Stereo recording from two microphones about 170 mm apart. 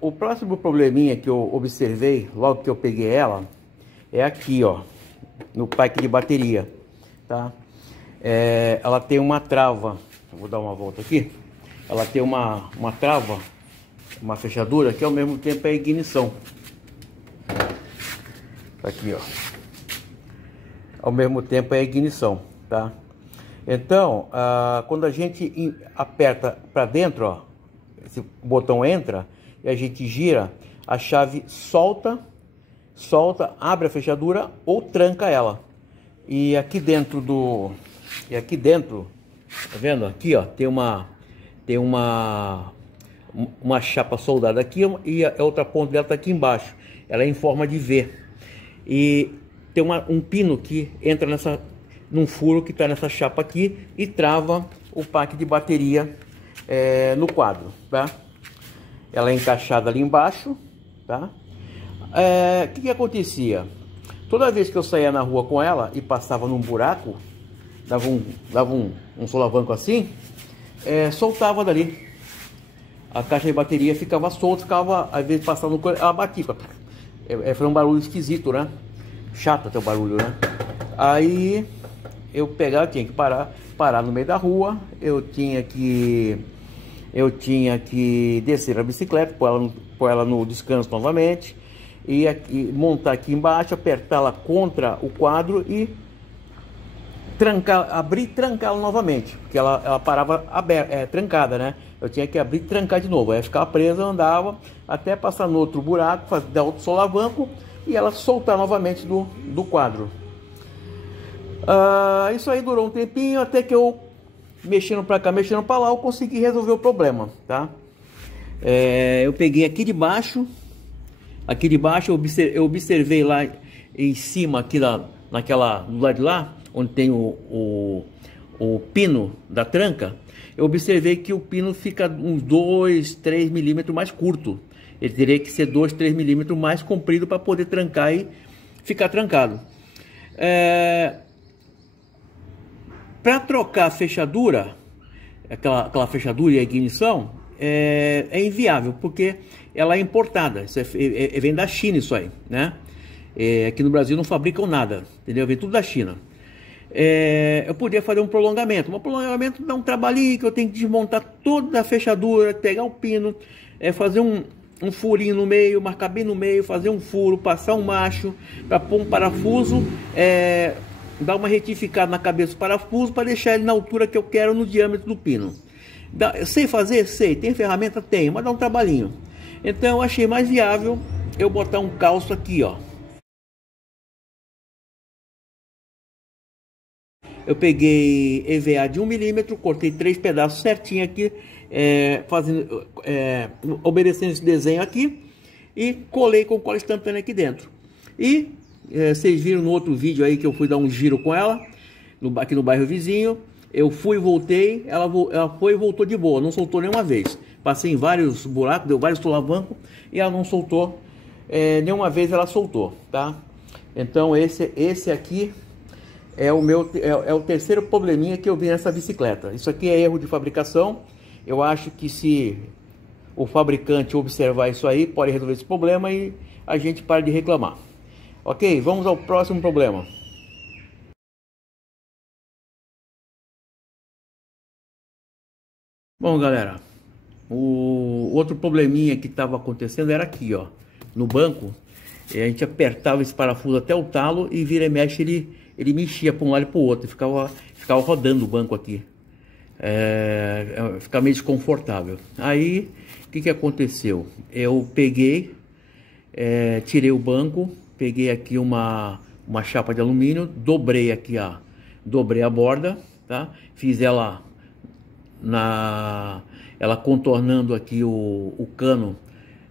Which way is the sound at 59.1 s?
10° left (ahead or behind).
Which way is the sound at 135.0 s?
5° left (ahead or behind).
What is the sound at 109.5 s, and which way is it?
A man's voice, 15° left (ahead or behind).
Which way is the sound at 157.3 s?
5° left (ahead or behind).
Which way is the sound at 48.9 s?
10° left (ahead or behind).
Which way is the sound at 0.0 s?
10° left (ahead or behind).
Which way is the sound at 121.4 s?
Centre (ahead or behind).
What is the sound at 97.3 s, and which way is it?
A man's voice, 10° left (ahead or behind).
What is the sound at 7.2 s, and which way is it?
Speech, 25° left (ahead or behind).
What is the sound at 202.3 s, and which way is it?
A man's voice, 5° left (ahead or behind).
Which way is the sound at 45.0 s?
5° left (ahead or behind).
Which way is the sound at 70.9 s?
Centre (ahead or behind).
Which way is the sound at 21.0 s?
5° left (ahead or behind).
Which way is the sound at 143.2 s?
10° left (ahead or behind).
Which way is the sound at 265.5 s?
Centre (ahead or behind).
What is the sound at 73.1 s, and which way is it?
Speech, centre (ahead or behind).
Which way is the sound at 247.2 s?
5° left (ahead or behind).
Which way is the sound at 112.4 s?
10° left (ahead or behind).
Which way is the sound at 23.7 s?
10° left (ahead or behind).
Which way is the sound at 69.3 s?
5° left (ahead or behind).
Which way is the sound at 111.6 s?
5° left (ahead or behind).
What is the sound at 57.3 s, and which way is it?
Speech, 10° left (ahead or behind).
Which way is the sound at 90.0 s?
10° left (ahead or behind).